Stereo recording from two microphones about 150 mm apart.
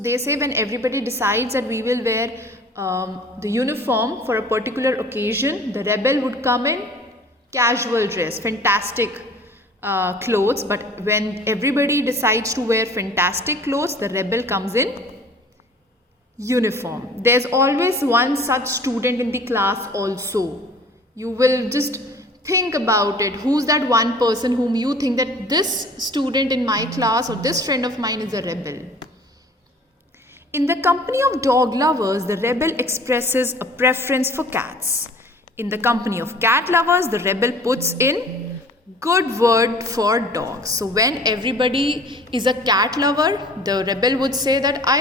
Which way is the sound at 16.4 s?
20° right (ahead or behind).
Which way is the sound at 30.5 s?
15° right (ahead or behind).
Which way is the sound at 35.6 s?
15° right (ahead or behind).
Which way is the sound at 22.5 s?
20° right (ahead or behind).